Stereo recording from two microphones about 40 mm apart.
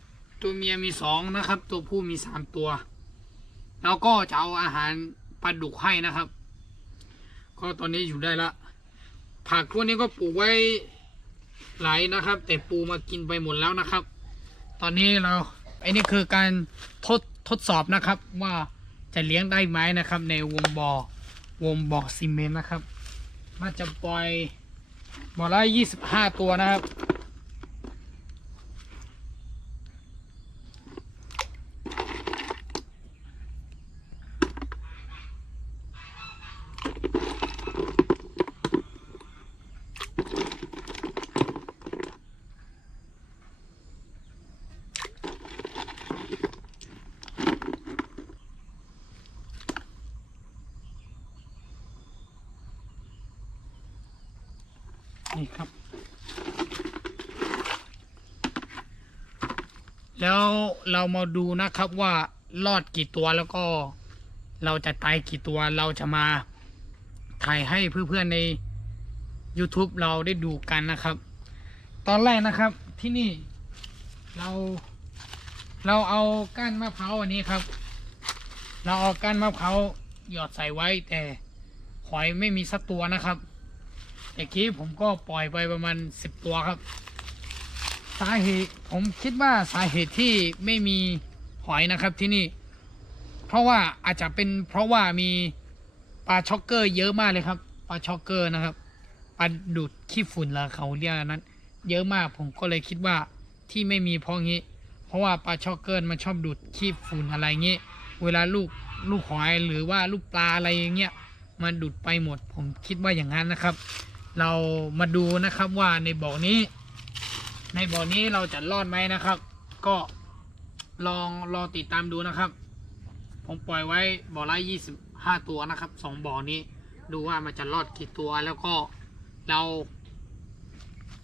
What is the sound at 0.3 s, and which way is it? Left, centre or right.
Speech, left.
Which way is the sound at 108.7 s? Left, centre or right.
Left.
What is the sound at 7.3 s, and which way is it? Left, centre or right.
A man's voice, left.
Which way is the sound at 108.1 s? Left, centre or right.
Centre.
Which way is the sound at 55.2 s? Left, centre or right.
Centre.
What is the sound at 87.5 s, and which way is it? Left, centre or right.
Speech, centre.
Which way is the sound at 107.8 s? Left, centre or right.
Left.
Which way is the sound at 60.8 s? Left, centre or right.
Centre.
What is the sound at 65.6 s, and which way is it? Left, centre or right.
Speech, left.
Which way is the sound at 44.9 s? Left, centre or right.
Left.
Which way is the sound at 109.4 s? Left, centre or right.
Centre.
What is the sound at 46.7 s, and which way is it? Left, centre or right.
Biting, left.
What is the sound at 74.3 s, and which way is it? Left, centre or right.
Speech, centre.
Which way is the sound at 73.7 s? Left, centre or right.
Centre.